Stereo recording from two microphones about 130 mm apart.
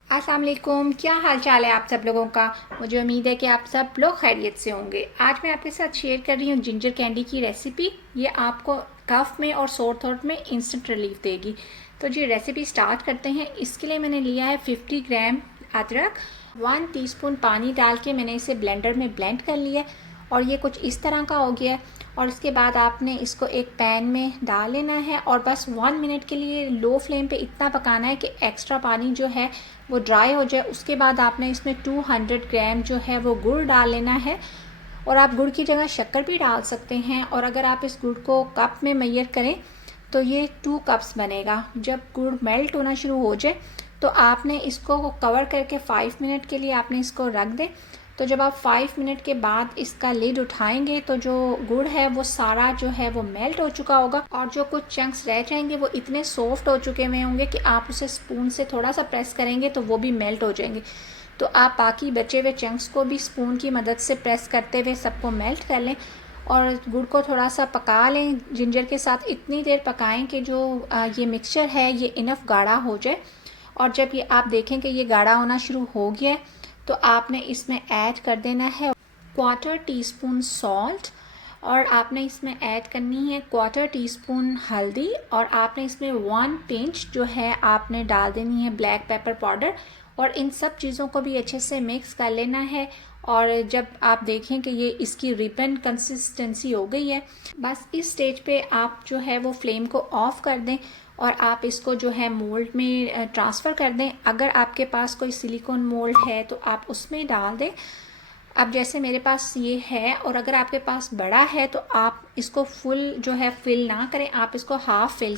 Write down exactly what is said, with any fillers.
अस्सलाम वालेकुम, क्या हाल चाल है आप सब लोगों का। मुझे उम्मीद है कि आप सब लोग खैरियत से होंगे। आज मैं आपके साथ शेयर कर रही हूँ जिंजर कैंडी की रेसिपी। ये आपको कफ में और सोर थ्रोट में इंस्टेंट रिलीफ देगी। तो जी रेसिपी स्टार्ट करते हैं। इसके लिए मैंने लिया है पचास ग्राम अदरक, वन टीस्पून पानी डाल के मैंने इसे ब्लेंडर में ब्लेंड कर लिया और ये कुछ इस तरह का हो गया है। और इसके बाद आपने इसको एक पैन में डाल लेना है और बस वन मिनट के लिए लो फ्लेम पे इतना पकाना है कि एक्स्ट्रा पानी जो है वो ड्राई हो जाए। उसके बाद आपने इसमें दो सौ ग्राम जो है वो गुड़ डाल लेना है और आप गुड़ की जगह शक्कर भी डाल सकते हैं। और अगर आप इस गुड़ को कप में मेजर करें तो ये टू कप्स बनेगा। जब गुड़ मेल्ट होना शुरू हो जाए तो आपने इसको कवर करके फाइव मिनट के लिए आपने इसको रख दें। तो जब आप फाइव मिनट के बाद इसका लिड उठाएंगे तो जो गुड़ है वो सारा जो है वो मेल्ट हो चुका होगा और जो कुछ चंक्स रह जाएंगे वो इतने सॉफ्ट हो चुके हुए होंगे कि आप उसे स्पून से थोड़ा सा प्रेस करेंगे तो वो भी मेल्ट हो जाएंगे। तो आप बाकी बचे हुए चंक्स को भी स्पून की मदद से प्रेस करते हुए सबको मेल्ट कर लें और गुड़ को थोड़ा सा पका लें जिंजर के साथ। इतनी देर पकाएं कि जो ये मिक्सचर है ये इनफ गाढ़ा हो जाए। और जब ये आप देखें कि ये गाढ़ा होना शुरू हो गया है तो आपने इसमें ऐड कर देना है क्वार्टर टी स्पून सॉल्ट और आपने इसमें ऐड करनी है क्वार्टर टी स्पून हल्दी और आपने इसमें वन पिंच जो है आपने डाल देनी है ब्लैक पेपर पाउडर। और इन सब चीज़ों को भी अच्छे से मिक्स कर लेना है। और जब आप देखें कि ये इसकी रिबन कंसिस्टेंसी हो गई है, बस इस स्टेज पे आप जो है वो फ्लेम को ऑफ़ कर दें और आप इसको जो है मोल्ड में ट्रांसफ़र कर दें। अगर आपके पास कोई सिलिकॉन मोल्ड है तो आप उसमें डाल दें। अब जैसे मेरे पास ये है और अगर आपके पास बड़ा है तो आप इसको फुल जो है फिल ना करें, आप इसको हाफ फिल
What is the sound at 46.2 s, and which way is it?
A woman's voice, 30° left (ahead or behind).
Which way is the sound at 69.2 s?
30° left (ahead or behind).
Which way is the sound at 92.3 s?
40° left (ahead or behind).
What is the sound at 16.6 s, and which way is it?
A woman's voice, 35° left (ahead or behind).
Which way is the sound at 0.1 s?
35° left (ahead or behind).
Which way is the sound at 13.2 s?
35° left (ahead or behind).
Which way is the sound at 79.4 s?
45° left (ahead or behind).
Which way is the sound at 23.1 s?
30° left (ahead or behind).